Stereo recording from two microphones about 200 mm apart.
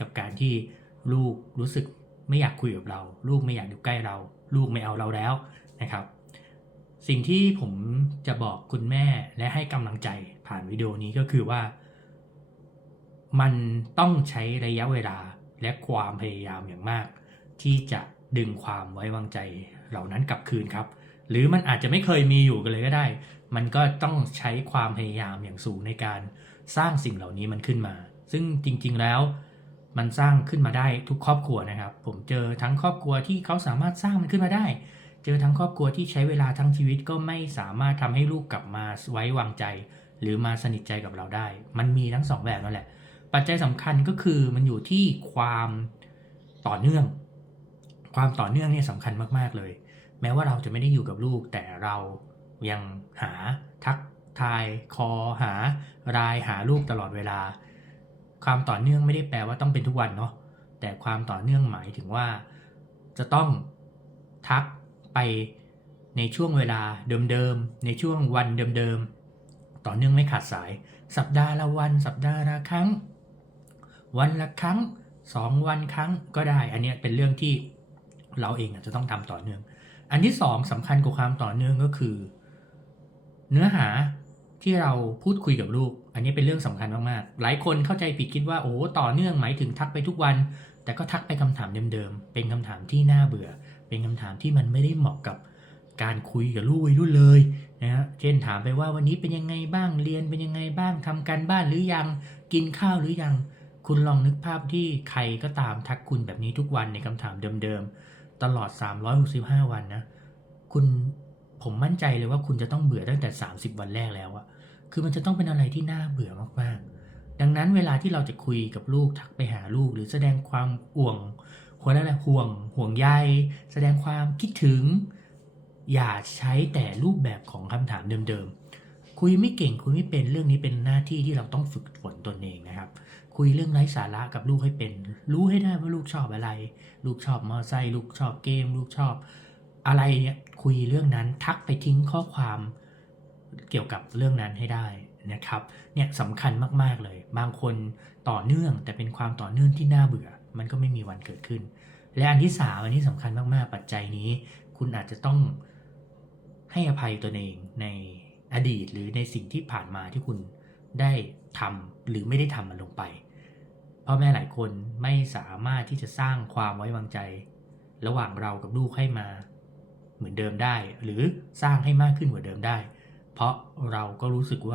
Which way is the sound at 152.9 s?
10° right (ahead or behind).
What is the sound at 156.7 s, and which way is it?
Speech, 10° right (ahead or behind).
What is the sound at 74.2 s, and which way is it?
Speech, 10° right (ahead or behind).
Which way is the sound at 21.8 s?
10° right (ahead or behind).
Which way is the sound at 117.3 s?
10° right (ahead or behind).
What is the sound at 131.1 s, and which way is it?
Speech, 10° right (ahead or behind).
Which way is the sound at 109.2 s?
10° right (ahead or behind).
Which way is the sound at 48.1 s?
10° right (ahead or behind).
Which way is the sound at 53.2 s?
10° right (ahead or behind).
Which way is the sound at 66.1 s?
10° right (ahead or behind).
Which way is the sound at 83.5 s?
10° right (ahead or behind).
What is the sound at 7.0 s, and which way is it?
Speech, 10° right (ahead or behind).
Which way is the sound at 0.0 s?
10° right (ahead or behind).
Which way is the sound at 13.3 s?
10° right (ahead or behind).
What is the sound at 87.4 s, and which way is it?
Speech, 10° right (ahead or behind).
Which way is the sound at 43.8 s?
10° right (ahead or behind).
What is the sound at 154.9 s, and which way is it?
Speech, 10° right (ahead or behind).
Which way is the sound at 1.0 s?
10° right (ahead or behind).